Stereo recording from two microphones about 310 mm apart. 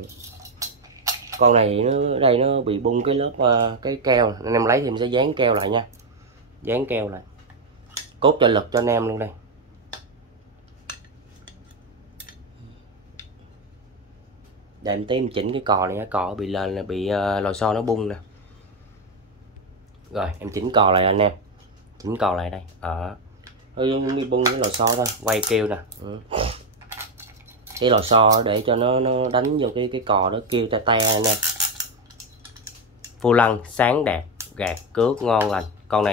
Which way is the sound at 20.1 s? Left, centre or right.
Centre.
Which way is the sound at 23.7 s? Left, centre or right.
Centre.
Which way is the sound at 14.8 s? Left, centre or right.
Centre.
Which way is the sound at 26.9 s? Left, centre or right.
Centre.